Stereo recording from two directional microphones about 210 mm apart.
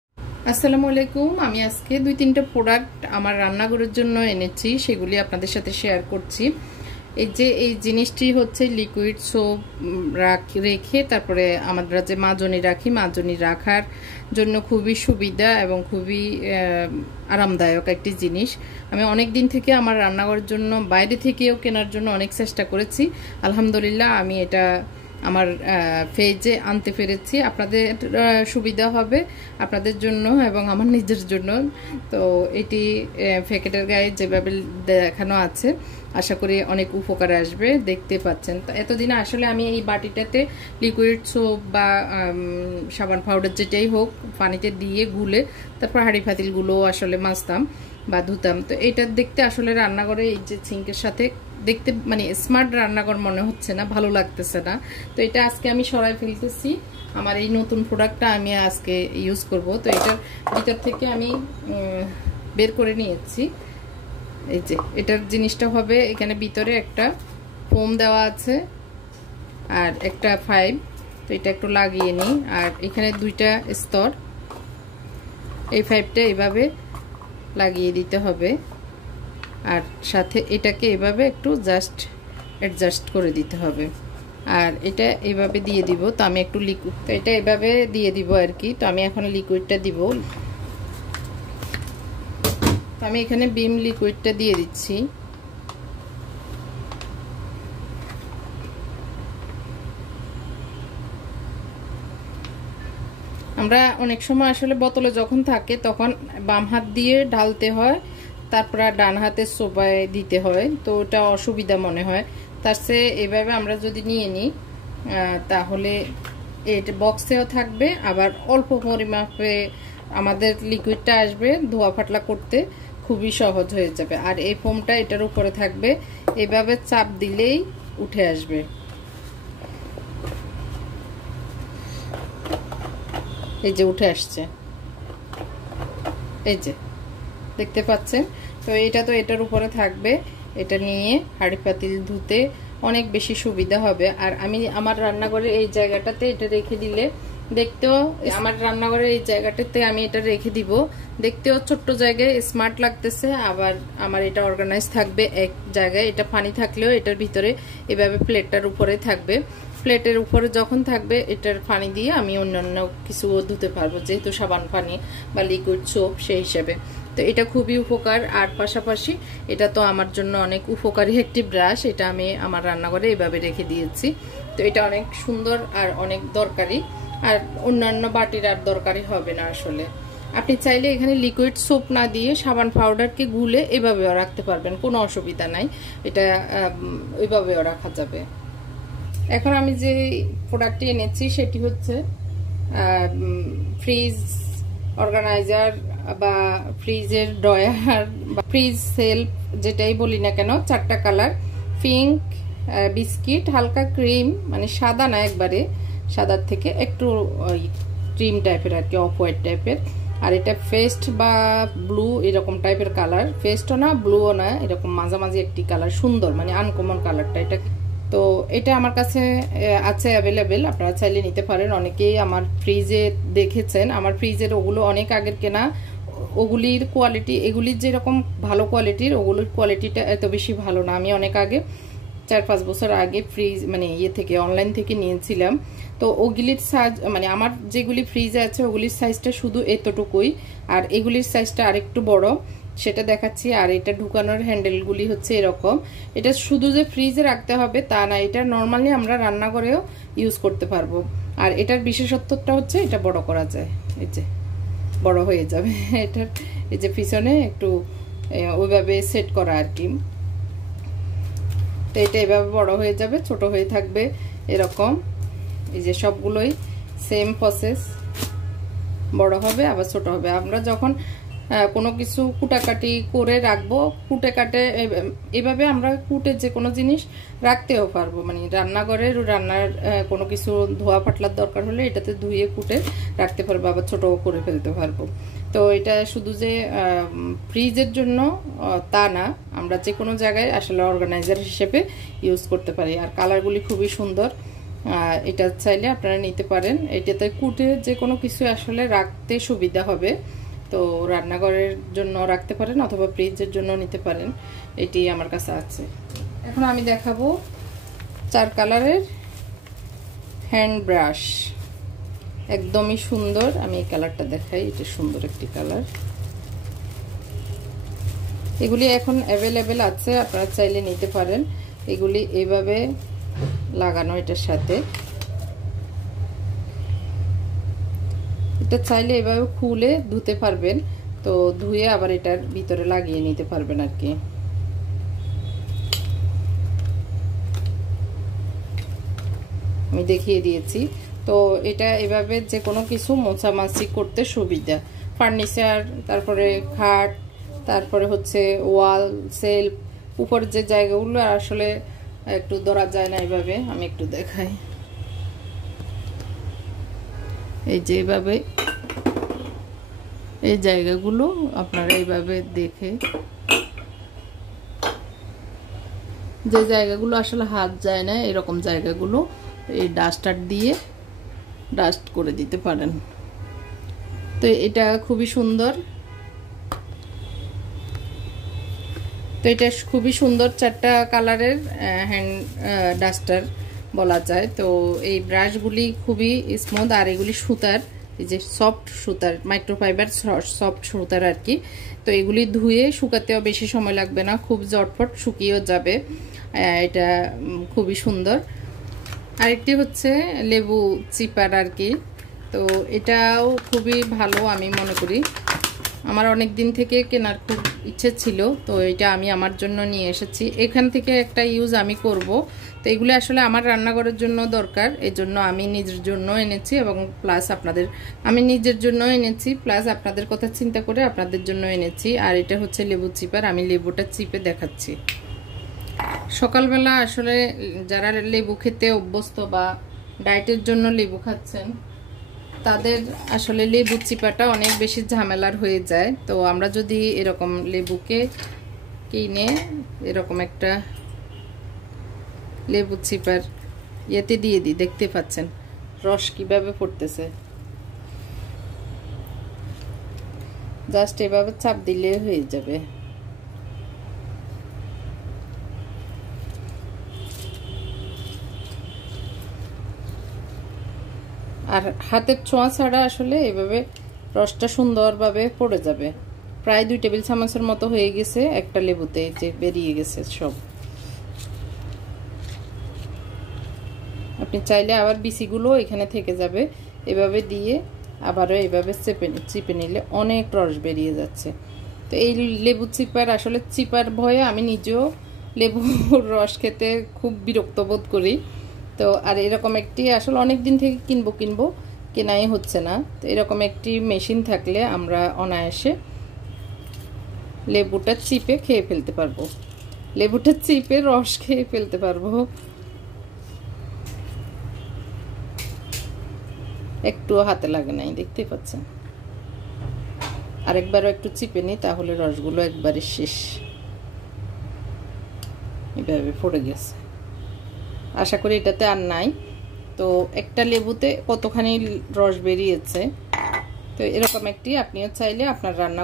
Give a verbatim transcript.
আসসালামু আলাইকুম। আমি আজকে দুই তিনটা প্রোডাক্ট আমার রান্নাঘরের জন্য এনেছি, সেগুলি আপনাদের সাথে শেয়ার করছি। এই যে এই জিনিসটি হচ্ছে লিকুইড সোপ রেখে তারপরে আমরা যে মাজনি রাখি, মাজনি রাখার জন্য খুবই সুবিধা এবং খুবই আরামদায়ক একটি জিনিস। আমি অনেক দিন থেকে আমার রান্নাঘরের জন্য বাইরে থেকেও কেনার জন্য অনেক চেষ্টা করেছি। আলহামদুলিল্লাহ আমি এটা আমার পেজে আনতে পেরেছি। আপনাদের সুবিধা হবে আপনাদের জন্য এবং আমার নিজের জন্য। তো এটি প্যাকেটের গায়ে যেভাবে দেখানো আছে আশা করি অনেক উপকারে আসবে। দেখতে পাচ্ছেন তো এতদিন আসলে আমি এই বাটিটাতে লিকুইড সোপ বা সাবান পাউডার যেটাই হোক পানিতে দিয়ে গুলে তারপর হাঁড়ি ফাতিলগুলো আসলে মাজতাম বা ধুতাম। তো এটা দেখতে আসলে রান্নাঘরে এই যে সিঙ্কের সাথে দেখতে মানে স্মার্ট রান্নাঘর মনে হচ্ছে না, ভালো লাগতেছে না। তো এটা আজকে আমি সরাই ফেলতেছি। আমার এই নতুন প্রোডাক্টটা আমি আজকে ইউজ করব। তো এটার ভিতর থেকে আমি বের করে নিয়েছি। এই যে এটার জিনিসটা হবে, এখানে ভিতরে একটা ফোম দেওয়া আছে আর একটা ফাইভ। তো এটা একটু লাগিয়ে নিই। আর এখানে দুইটা স্তর, এই ফাইভটা এইভাবে লাগিয়ে দিতে হবে আর সাথে এটাকে এভাবে একটু জাস্ট অ্যাডজাস্ট করে দিতে হবে। আর এটা এইভাবে দিয়ে দিব। তো আমি একটু লিকুইড, তো এটা এভাবে দিয়ে দিব আর কি। তো আমি এখন লিকুইডটা দিব। তো আমি এখানে বিম লিকুইডটা দিয়ে দিচ্ছি। আমরা অনেক সময় আসলে বোতলে যখন থাকে তখন বাম হাত দিয়ে ঢালতে হয়, তারপর ডান হাতে সোপায় দিতে হয়। তো ওটা অসুবিধা মনে হয়। তার চেয়ে এভাবে আমরা যদি নিয়ে নিই তাহলে এটা বক্সেও থাকবে, আবার অল্প পরিমাপে আমাদের লিকুইডটা আসবে, ধোয়া ফাটলা করতে খুবই সহজ হয়ে যাবে। আর এই ফোমটা এটার উপরে থাকবে, এভাবে চাপ দিলেই উঠে আসবে। এই যে উঠে আসছে, এই যে দেখতে পাচ্ছেন। তো এটা তো এটার উপরে থাকবে, এটা নিয়ে হাঁড়ি পাতিল ধুতে অনেক বেশি সুবিধা হবে। আর আমি আমার রান্নাঘরের এই জায়গাটাতে এটা রেখে দিলে দেখতেও, আমার রান্নাঘরের এই জায়গাটাতে আমি এটা রেখে দিব, দেখতেও ছোট্ট জায়গায় স্মার্ট লাগতেছে। আবার আমার এটা অর্গানাইজ থাকবে এক জায়গায়। এটা পানি থাকলেও এটার ভিতরে এভাবে প্লেটটার উপরে থাকবে। প্লেটের উপরে যখন থাকবে এটার পানি দিয়ে আমি অন্যান্য কিছু ধুতে পারবো, যেহেতু সাবান পানি বা লিকুইড সোপ সেই হিসেবে। তো এটা খুবই উপকার। আর পাশাপাশি এটা তো আমার জন্য অনেক উপকারী একটি ব্রাশ। এটা আমি আমার রান্নাঘরে এইভাবে রেখে দিয়েছি। তো এটা অনেক সুন্দর আর অনেক দরকারি। আর অন্যান্য বাটির আর দরকারি হবে না আসলে। আপনি চাইলে এখানে লিকুইড সোপ না দিয়ে সাবান পাউডারকে গুলে এভাবেও রাখতে পারবেন, কোনো অসুবিধা নাই। এটা ওইভাবেও রাখা যাবে। এখন আমি যে প্রোডাক্টটি এনেছি সেটি হচ্ছে ফ্রিজ অর্গানাইজার বা ফ্রিজের ড্রয়ার বা ফ্রিজ সেলফ যেটাই বলি না কেন। চারটা কালার, পিঙ্ক, বিস্কিট, হালকা ক্রিম, মানে সাদা না একবারে, সাদার থেকে একটু ক্রিম টাইপের আর কি, অফ হোয়াইট টাইপের। আর এটা ফেস্ট বা ব্লু এরকম টাইপের কালার, ফেস্টও না ব্লুও না, এরকম মাঝামাঝি একটি কালার, সুন্দর মানে আনকমন কালারটা এটা। তো এটা আমার কাছে আছে অ্যাভেলেবেল, আপনারা চাইলে নিতে পারেন। অনেকেই আমার ফ্রিজে দেখেছেন, আমার ফ্রিজের ওগুলো অনেক আগের কেনা, ওগুলির কোয়ালিটি এগুলির যেরকম ভালো কোয়ালিটির, ওগুলির কোয়ালিটিটা এত বেশি ভালো না। আমি অনেক আগে চার পাঁচ বছর আগে ফ্রিজ মানে ইয়ে থেকে অনলাইন থেকে নিয়েছিলাম। তো ওগুলির সাইজ মানে আমার যেগুলি ফ্রিজে আছে ওগুলির সাইজটা শুধু এতটুকুই, আর এগুলির সাইজটা আরেকটু বড়, সেটা দেখাচ্ছি। আর এটা ঢুকানোর হ্যান্ডেলগুলি হচ্ছে এরকম। এটা শুধু যে ফ্রিজে রাখতে হবে তা না, এটা নর্মালি আমরা রান্নাঘরেও ইউজ করতে পারবো। আর এটার বিশেষত্বটা হচ্ছে এটা বড় করা যায়, এই যে বড় হয়ে যাবে। এটার এই যে পিছনে একটু ওইভাবে সেট করা আর কি। তো এটা এভাবে বড় হয়ে যাবে, ছোট হয়ে থাকবে এরকম। এই যে সবগুলোই সেম প্রসেস, বড় হবে আবার ছোট হবে। আমরা যখন কোনো কিছু কুটাকাটি করে রাখবো, কুটে কাটে এভাবে আমরা কুটে যে কোনো জিনিস রাখতেও পারবো, মানে রান্নাঘরের রান্নার কোনো কিছু ধোয়া ফাটলার দরকার হলে এটাতে ধুয়ে কুটে রাখতে পারবো, আবার ছোটও করে ফেলতে পারবো। তো এটা শুধু যে ফ্রিজের জন্য তা না, আমরা যে কোনো জায়গায় আসলে অর্গানাইজার হিসেবে ইউজ করতে পারি। আর কালারগুলি খুবই সুন্দর, এটা চাইলে আপনারা নিতে পারেন। এটাতে কুটে যে কোনো কিছু আসলে রাখতে সুবিধা হবে, তো রান্নাঘরের জন্য রাখতে পারেন অথবা ফ্রিজের জন্য নিতে পারেন। এটি আমার কাছে আছে। এখন আমি দেখাবো চার কালারের হ্যান্ড ব্রাশ, একদমই সুন্দর। আমি এই কালারটা দেখাই, এটা সুন্দর একটি কালার। এগুলি এখন অ্যাভেলেবেল আছে, আপনারা চাইলে নিতে পারেন। এগুলি এইভাবে লাগানো এটার সাথে, এটা চাইলে এভাবে খুলে ধুতে পারবেন, তো ধুয়ে আবার এটার ভিতরে লাগিয়ে নিতে পারবেন আর কি। আমি দেখিয়ে দিয়েছি। তো এটা এভাবে যে কোনো কিছু মোছামাছি করতে সুবিধা, ফার্নিচার, তারপরে খাট, তারপরে হচ্ছে ওয়াল, সেলফ, উপর যে জায়গাগুলো আসলে একটু ধরা যায় না, এইভাবে আমি একটু দেখাই। এই যে এইভাবে এই জায়গাগুলো আপনারা এইভাবে দেখে, যে জায়গাগুলো আসলে হাত যায় না এরকম জায়গাগুলো এই ডাস্টার দিয়ে ডাস্ট করে দিতে পারেন। তো এটা খুবই সুন্দর, তো এটা খুবই সুন্দর চারটা কালারের হ্যান্ড ডাস্টার বলা যায়। তো এই ব্রাশগুলি খুবই স্মুথ, আর এগুলি সুতার, এই যে সফট সুতার, মাইক্রোফাইবার সফট সুতার আর কি। তো এগুলি ধুয়ে শুকাতেও বেশি সময় লাগবে না, খুব জটফট শুকিয়েও যাবে। এটা খুবই সুন্দর। আরেকটি হচ্ছে লেবু চিপার আর কি, তো এটাও খুবই ভালো আমি মনে করি। আমার অনেক দিন থেকে কেনার খুব ইচ্ছে ছিল, তো এটা আমি আমার জন্য নিয়ে এসেছি। এখান থেকে একটা ইউজ আমি করব। তো এগুলো আসলে আমার রান্নাঘরের জন্য দরকার, এই জন্য আমি নিজের জন্য এনেছি, এবং প্লাস আপনাদের আমি নিজের জন্য এনেছি, প্লাস আপনাদের কথা চিন্তা করে আপনাদের জন্য এনেছি। আর এটা হচ্ছে লেবু চিপার, আমি লেবুটা চিপে দেখাচ্ছি। সকালবেলা আসলে যারা লেবু খেতে অভ্যস্ত বা ডায়েটের জন্য লেবু খাচ্ছেন, তাদের আসলে লেবু চিপাটা অনেক বেশি ঝামেলার হয়ে যায়। তো আমরা যদি এরকম লেবুকে কিনে এরকম একটা লেবু চিপার ইয়েতে দিয়ে দিই, দেখতে পাচ্ছেন রস কিভাবে পড়তেছে, জাস্ট এভাবে চাপ দিলে হয়ে যাবে। আর হাতের ছোঁয়া ছাড়া আসলে এভাবে রসটা সুন্দরভাবে পড়ে যাবে। প্রায় দুই টেবিল চামচের মতো হয়ে গেছে একটা লেবুতে, যে বেরিয়ে গেছে সব। আপনি চাইলে আবার বিচিগুলো এখানে থেকে যাবে, এভাবে দিয়ে আবারও এভাবে চেপে চিপে নিলে অনেক রস বেরিয়ে যাচ্ছে। তো এই লেবু চিপার আসলে চিপার ভয়ে আমি নিজেও লেবুর রস খেতে খুব বিরক্ত বোধ করি। তো আর এরকম একটি আসলে অনেক দিন থেকে কিনবো কিনবো কেনাই হচ্ছে না। তো এরকম একটি মেশিন থাকলে আমরা অনায়াসে লেবুটা চিপে খেয়ে ফেলতে পারবো, লেবুটা চিপে রস খেয়ে ফেলতে পারবো। একটু হাতে লাগে নাই, দেখতে পাচ্ছেন। আরেকবারও একটু চিপে নিই, তাহলে রসগুলো একবারে শেষ। এভাবে পড়ে গেছে, আশা করি এটাতে আর নাই। তো একটা লেবুতে কতখানি রস বেরিয়েছে। তো এরকম একটি আপনিও চাইলে আপনার রান্না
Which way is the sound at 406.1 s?
50° right (ahead or behind).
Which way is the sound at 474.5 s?
35° right (ahead or behind).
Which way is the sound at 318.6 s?
40° right (ahead or behind).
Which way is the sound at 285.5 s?
40° right (ahead or behind).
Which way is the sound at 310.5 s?
35° right (ahead or behind).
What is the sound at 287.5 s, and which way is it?
A woman's voice, 40° right (ahead or behind).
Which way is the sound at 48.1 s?
50° left (ahead or behind).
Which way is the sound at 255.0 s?
40° right (ahead or behind).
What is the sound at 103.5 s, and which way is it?
A woman's voice, 40° left (ahead or behind).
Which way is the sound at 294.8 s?
40° right (ahead or behind).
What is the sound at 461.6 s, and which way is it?
A woman's voice, 35° right (ahead or behind).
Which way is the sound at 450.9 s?
35° right (ahead or behind).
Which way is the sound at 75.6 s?
50° left (ahead or behind).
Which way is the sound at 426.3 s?
50° right (ahead or behind).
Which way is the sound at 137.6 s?
40° left (ahead or behind).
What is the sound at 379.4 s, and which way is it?
A woman's voice, 40° right (ahead or behind).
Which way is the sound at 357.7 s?
35° right (ahead or behind).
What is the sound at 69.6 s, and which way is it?
A woman's voice, 50° left (ahead or behind).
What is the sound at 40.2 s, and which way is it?
Speech, 50° left (ahead or behind).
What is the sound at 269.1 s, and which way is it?
A woman's voice, 40° right (ahead or behind).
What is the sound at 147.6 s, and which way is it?
A woman's voice, 40° left (ahead or behind).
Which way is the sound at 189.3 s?
40° right (ahead or behind).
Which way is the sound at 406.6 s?
50° right (ahead or behind).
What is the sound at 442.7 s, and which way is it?
Speech, 50° right (ahead or behind).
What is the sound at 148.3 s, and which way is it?
A woman's voice, 30° left (ahead or behind).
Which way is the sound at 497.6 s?
35° right (ahead or behind).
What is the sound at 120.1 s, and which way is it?
A woman's voice, 45° left (ahead or behind).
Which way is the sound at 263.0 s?
40° right (ahead or behind).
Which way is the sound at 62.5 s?
50° left (ahead or behind).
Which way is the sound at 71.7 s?
50° left (ahead or behind).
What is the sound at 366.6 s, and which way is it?
A woman's voice, 20° right (ahead or behind).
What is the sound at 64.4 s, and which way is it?
A woman's voice, 50° left (ahead or behind).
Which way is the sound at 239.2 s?
40° right (ahead or behind).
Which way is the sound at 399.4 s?
50° right (ahead or behind).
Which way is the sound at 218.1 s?
40° right (ahead or behind).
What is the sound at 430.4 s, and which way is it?
Speech, 50° right (ahead or behind).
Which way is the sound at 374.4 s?
30° right (ahead or behind).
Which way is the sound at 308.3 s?
35° right (ahead or behind).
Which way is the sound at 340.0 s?
40° right (ahead or behind).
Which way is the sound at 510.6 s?
35° right (ahead or behind).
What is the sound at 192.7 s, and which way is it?
A woman's voice, 40° right (ahead or behind).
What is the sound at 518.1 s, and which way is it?
Speech, 30° right (ahead or behind).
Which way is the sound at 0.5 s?
50° left (ahead or behind).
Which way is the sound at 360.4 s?
35° right (ahead or behind).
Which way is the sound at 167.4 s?
45° left (ahead or behind).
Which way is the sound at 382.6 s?
45° right (ahead or behind).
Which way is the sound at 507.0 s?
35° right (ahead or behind).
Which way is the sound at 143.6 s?
40° left (ahead or behind).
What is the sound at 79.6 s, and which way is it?
A woman's voice, 50° left (ahead or behind).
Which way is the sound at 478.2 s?
35° right (ahead or behind).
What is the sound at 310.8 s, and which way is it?
Speech, 35° right (ahead or behind).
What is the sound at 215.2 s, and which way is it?
Speech, 35° right (ahead or behind).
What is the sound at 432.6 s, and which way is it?
Speech, 50° right (ahead or behind).